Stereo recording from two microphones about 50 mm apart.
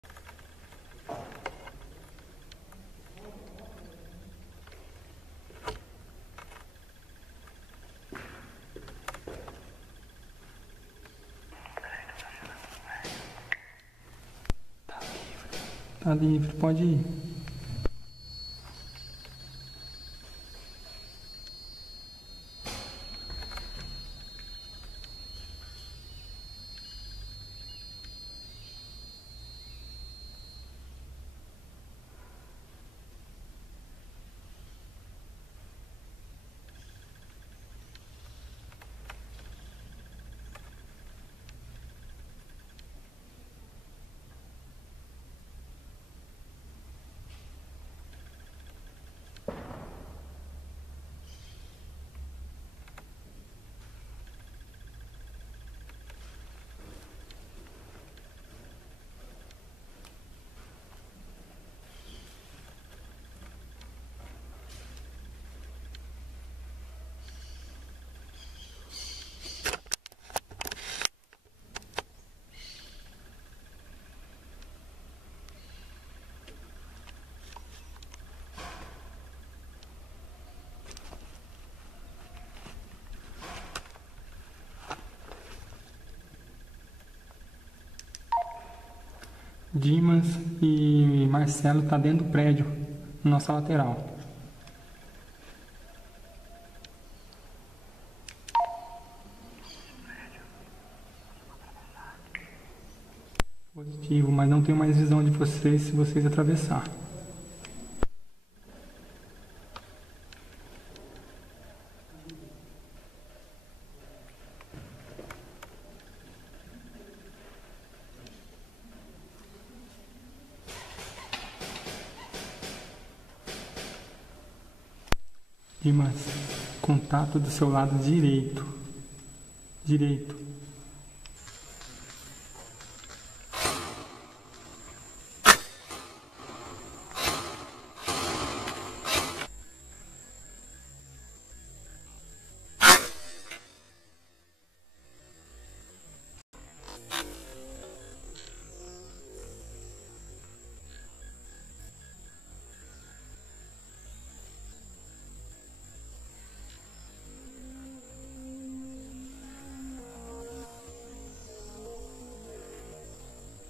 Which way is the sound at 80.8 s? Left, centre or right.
Centre.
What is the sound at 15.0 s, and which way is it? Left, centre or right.
Music, centre.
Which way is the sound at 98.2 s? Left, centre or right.
Centre.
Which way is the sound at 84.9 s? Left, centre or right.
Centre.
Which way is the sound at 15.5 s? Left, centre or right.
Centre.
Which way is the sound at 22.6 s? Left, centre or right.
Centre.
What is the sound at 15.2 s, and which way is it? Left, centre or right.
Thump, centre.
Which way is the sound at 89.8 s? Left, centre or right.
Centre.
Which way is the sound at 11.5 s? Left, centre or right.
Centre.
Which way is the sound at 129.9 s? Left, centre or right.
Centre.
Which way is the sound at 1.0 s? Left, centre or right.
Centre.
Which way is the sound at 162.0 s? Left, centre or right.
Centre.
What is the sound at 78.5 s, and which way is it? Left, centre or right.
Vehicle, centre.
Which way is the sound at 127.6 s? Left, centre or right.
Centre.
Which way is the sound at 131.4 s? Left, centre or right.
Centre.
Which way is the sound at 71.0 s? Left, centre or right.
Right.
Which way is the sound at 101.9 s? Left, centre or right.
Centre.